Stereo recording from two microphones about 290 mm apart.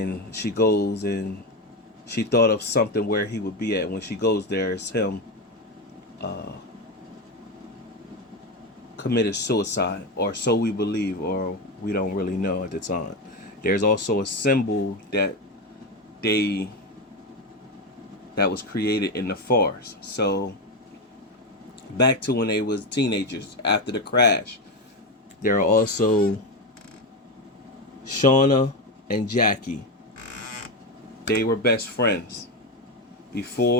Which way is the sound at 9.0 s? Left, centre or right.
Left.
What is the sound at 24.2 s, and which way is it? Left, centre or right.
Speech, left.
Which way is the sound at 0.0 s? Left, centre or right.
Left.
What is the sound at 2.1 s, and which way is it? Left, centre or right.
Speech, left.